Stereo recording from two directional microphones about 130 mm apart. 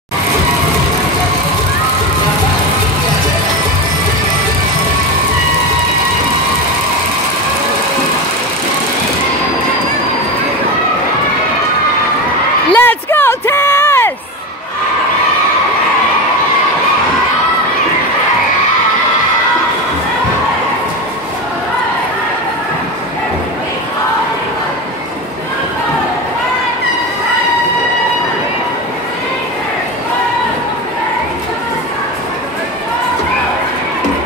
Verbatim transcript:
Let's go, Tess!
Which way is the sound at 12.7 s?
15° left (ahead or behind).